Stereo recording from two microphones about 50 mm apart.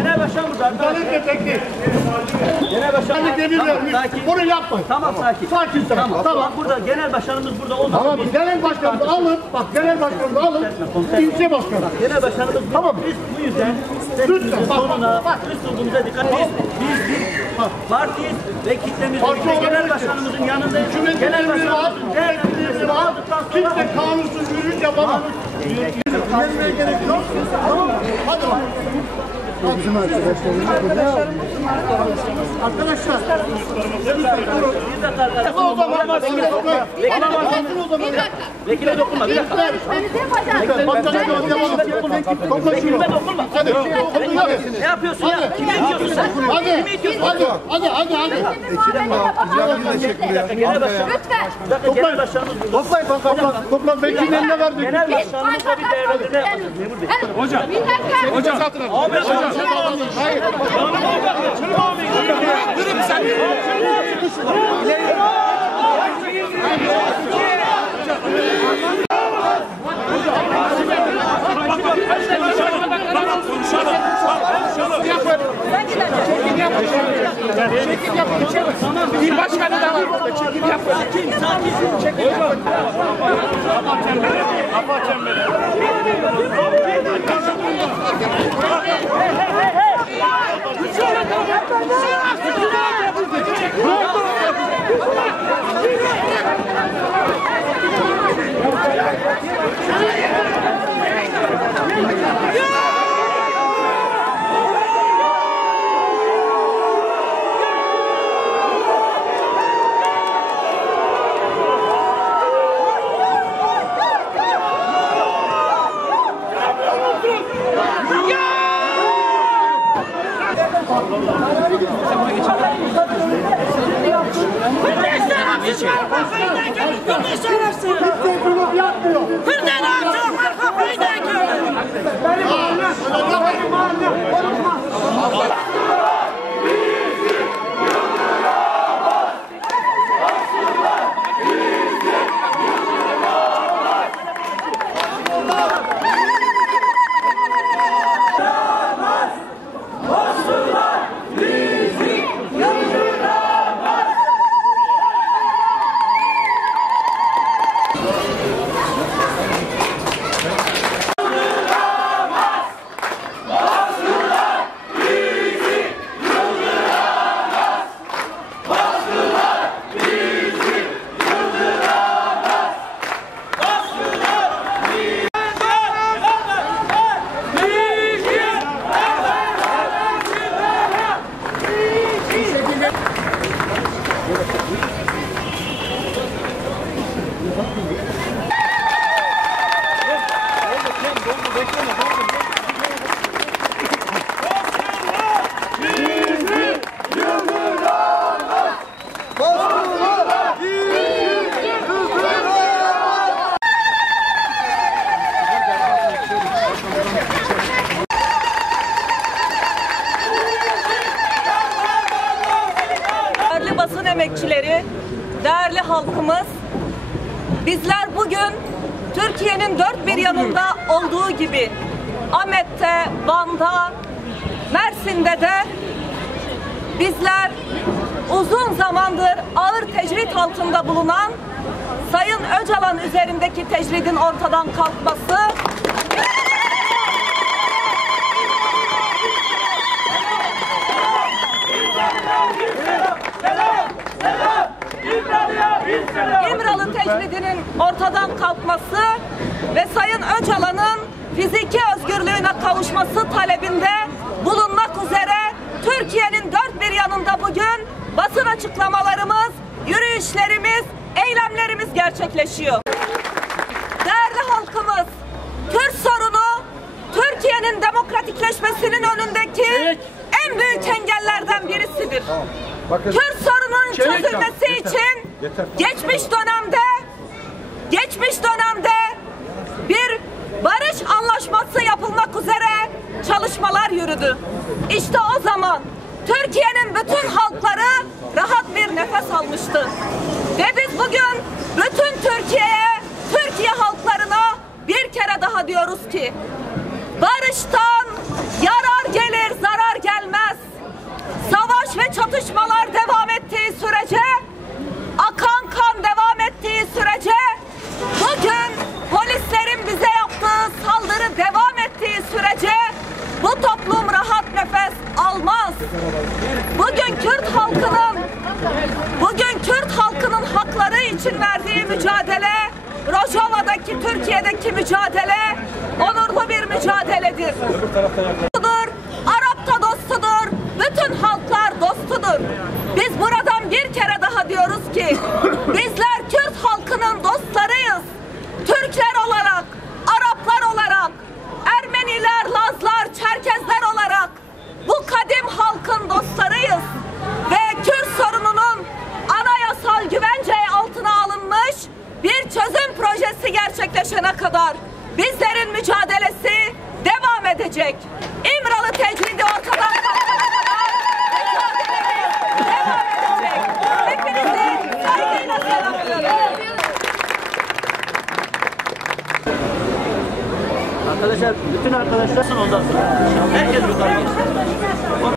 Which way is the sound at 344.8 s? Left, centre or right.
Centre.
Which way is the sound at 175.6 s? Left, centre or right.
Centre.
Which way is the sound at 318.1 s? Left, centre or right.
Left.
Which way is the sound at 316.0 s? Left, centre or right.
Left.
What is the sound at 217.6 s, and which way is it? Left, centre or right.
A man's voice, centre.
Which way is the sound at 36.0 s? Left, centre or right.
Centre.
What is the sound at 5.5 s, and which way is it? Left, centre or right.
Speech, centre.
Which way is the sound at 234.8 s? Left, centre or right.
Centre.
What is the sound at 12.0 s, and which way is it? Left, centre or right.
Speech, centre.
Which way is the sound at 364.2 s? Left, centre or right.
Left.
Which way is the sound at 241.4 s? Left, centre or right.
Left.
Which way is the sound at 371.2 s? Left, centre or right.
Left.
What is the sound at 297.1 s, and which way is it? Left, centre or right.
A woman's voice, centre.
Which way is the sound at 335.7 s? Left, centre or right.
Centre.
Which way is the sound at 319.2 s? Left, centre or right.
Centre.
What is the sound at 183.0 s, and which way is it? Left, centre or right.
Run, centre.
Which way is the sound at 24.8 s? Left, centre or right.
Centre.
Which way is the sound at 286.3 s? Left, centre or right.
Centre.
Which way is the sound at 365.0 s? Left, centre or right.
Centre.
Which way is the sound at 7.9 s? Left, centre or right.
Right.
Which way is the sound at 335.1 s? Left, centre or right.
Left.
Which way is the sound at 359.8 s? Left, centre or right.
Centre.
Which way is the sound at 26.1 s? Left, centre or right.
Right.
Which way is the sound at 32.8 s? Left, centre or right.
Right.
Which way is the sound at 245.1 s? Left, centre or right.
Centre.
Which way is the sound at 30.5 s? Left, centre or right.
Centre.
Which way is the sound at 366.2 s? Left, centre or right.
Centre.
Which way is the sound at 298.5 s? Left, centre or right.
Centre.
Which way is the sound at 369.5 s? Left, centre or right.
Left.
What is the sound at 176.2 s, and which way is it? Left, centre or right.
Chatter, centre.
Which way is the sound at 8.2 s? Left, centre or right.
Centre.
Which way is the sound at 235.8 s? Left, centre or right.
Centre.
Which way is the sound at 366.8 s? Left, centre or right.
Centre.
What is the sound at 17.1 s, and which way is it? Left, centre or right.
A man's voice, centre.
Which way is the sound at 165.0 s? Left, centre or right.
Centre.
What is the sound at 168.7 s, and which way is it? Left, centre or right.
Crowd, centre.